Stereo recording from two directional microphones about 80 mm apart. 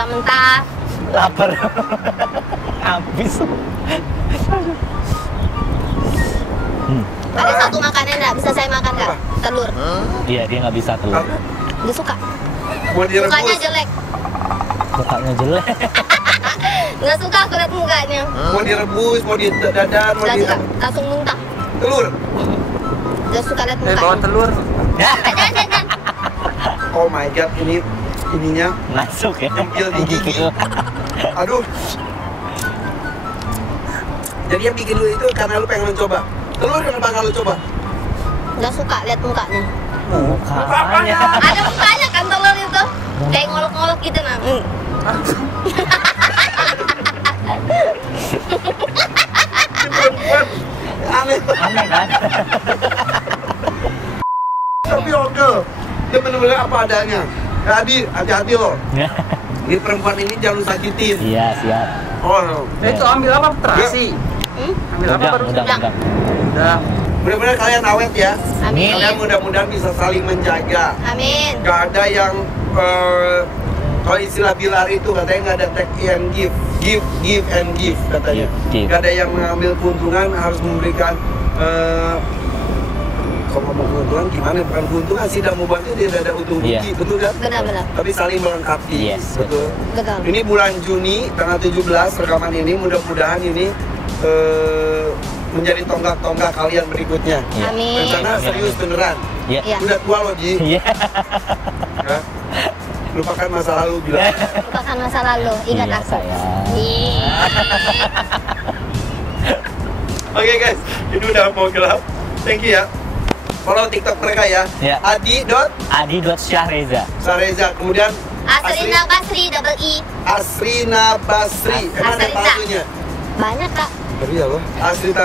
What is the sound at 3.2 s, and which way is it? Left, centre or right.
Speech, centre.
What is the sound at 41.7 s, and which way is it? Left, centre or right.
Vehicle, centre.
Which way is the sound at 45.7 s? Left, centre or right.
Centre.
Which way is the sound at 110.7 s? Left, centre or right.
Centre.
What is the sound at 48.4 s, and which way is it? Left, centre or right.
Chicken, centre.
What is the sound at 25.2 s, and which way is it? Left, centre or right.
A man's voice, centre.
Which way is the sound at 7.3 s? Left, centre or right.
Centre.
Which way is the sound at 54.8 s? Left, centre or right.
Centre.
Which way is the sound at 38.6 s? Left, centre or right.
Centre.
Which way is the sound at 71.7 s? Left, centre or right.
Centre.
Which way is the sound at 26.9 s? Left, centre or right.
Centre.